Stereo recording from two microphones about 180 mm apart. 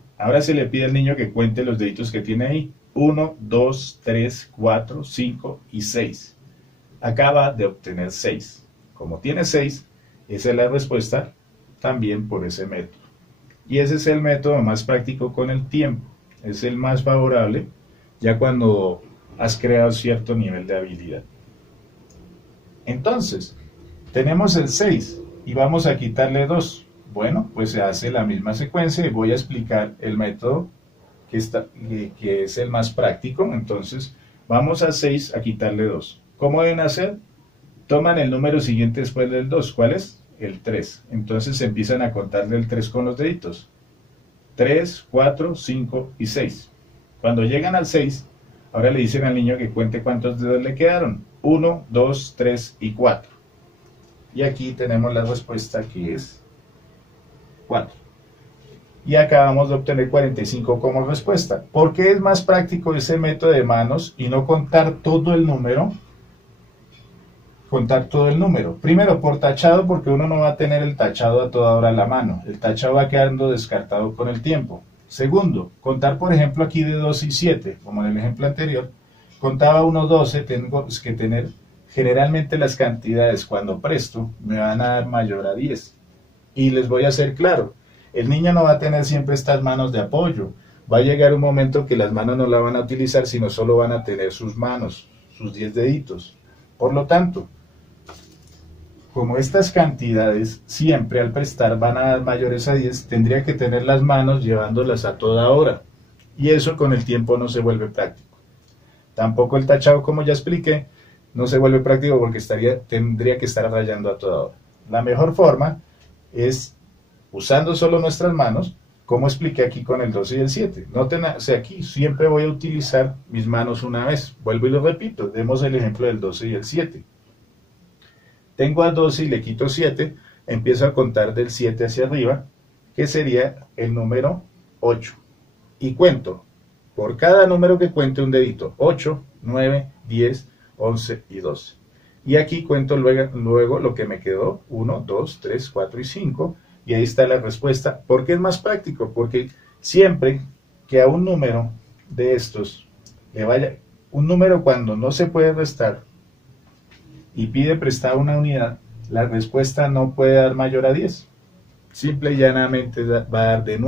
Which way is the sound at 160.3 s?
15° left (ahead or behind).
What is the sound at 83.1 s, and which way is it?
A man's voice, 15° left (ahead or behind).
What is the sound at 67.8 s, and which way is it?
Speech, 20° left (ahead or behind).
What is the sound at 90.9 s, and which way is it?
A man's voice, 25° left (ahead or behind).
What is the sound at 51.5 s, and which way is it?
Speech, 45° left (ahead or behind).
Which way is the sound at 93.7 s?
20° left (ahead or behind).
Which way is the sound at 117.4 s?
25° left (ahead or behind).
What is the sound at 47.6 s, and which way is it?
Speech, 45° left (ahead or behind).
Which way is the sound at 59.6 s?
15° left (ahead or behind).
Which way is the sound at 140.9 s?
15° left (ahead or behind).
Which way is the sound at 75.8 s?
20° left (ahead or behind).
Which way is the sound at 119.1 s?
15° left (ahead or behind).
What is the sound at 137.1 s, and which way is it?
Speech, 15° left (ahead or behind).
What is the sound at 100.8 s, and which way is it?
Speech, 15° left (ahead or behind).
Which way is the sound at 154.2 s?
15° left (ahead or behind).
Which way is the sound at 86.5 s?
20° left (ahead or behind).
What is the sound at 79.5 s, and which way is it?
A man's voice, 20° left (ahead or behind).